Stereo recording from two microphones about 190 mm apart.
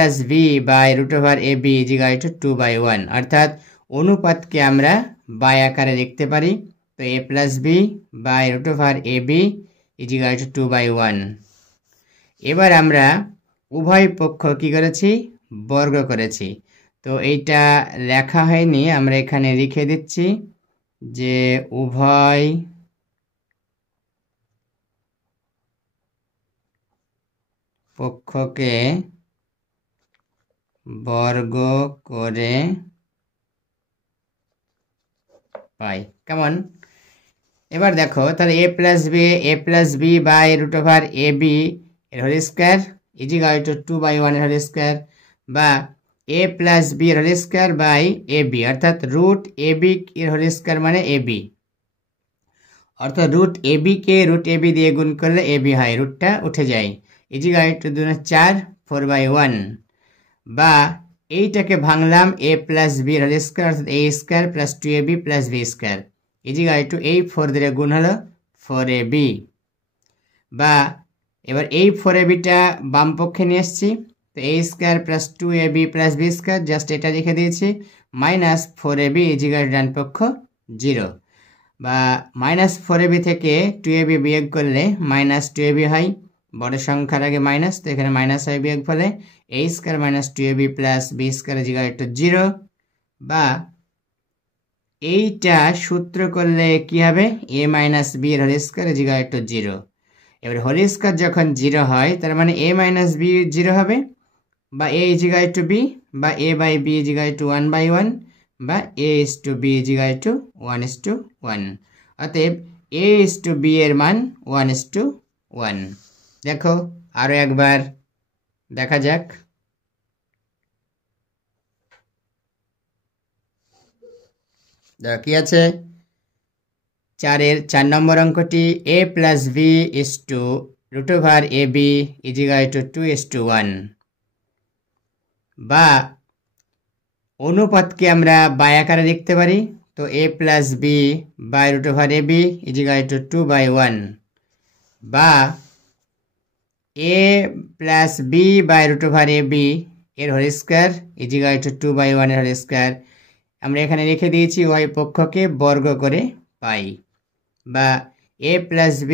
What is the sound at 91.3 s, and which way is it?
Speech, 35° left (ahead or behind).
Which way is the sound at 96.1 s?
55° left (ahead or behind).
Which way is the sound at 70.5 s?
40° left (ahead or behind).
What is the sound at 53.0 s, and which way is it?
Speech, 35° left (ahead or behind).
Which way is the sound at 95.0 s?
35° left (ahead or behind).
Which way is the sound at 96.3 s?
30° left (ahead or behind).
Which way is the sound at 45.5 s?
45° left (ahead or behind).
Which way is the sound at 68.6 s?
35° left (ahead or behind).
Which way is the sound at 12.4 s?
40° left (ahead or behind).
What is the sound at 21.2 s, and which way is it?
Speech, 35° left (ahead or behind).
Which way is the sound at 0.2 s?
35° left (ahead or behind).